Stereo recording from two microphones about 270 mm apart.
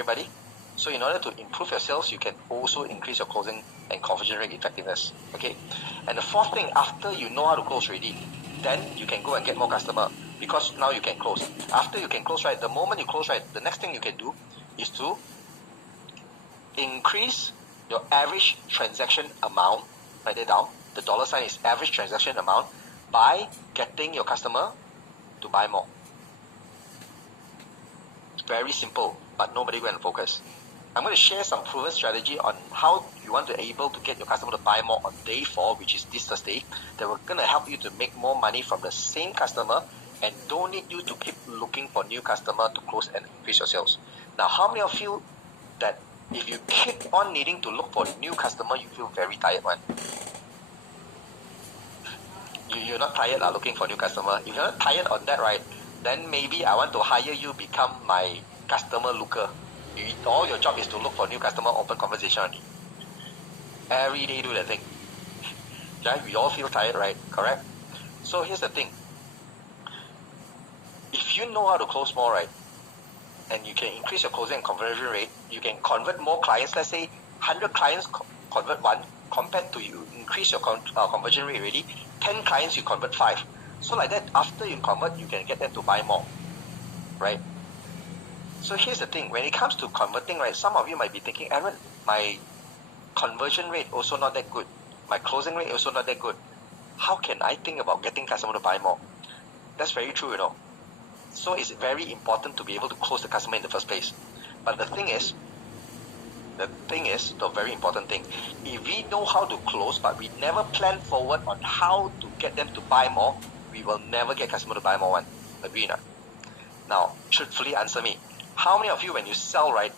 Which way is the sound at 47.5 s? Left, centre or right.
Centre.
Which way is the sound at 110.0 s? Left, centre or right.
Centre.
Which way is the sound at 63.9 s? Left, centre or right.
Centre.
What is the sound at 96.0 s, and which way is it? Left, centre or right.
Speech, centre.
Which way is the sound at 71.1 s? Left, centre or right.
Centre.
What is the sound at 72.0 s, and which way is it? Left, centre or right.
Speech, centre.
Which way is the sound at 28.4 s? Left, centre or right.
Centre.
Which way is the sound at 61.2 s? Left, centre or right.
Centre.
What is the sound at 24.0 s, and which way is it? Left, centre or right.
A man's voice, centre.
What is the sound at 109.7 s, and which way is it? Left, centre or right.
Speech, left.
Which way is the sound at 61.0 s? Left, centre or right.
Left.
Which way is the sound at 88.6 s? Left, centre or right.
Centre.